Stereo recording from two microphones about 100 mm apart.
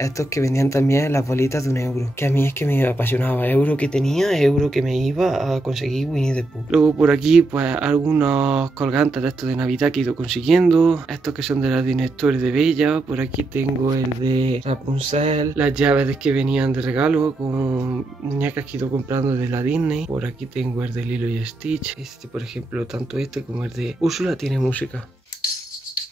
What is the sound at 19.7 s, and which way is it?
Speech, 10° right (ahead or behind).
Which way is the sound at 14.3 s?
90° right.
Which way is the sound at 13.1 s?
10° right (ahead or behind).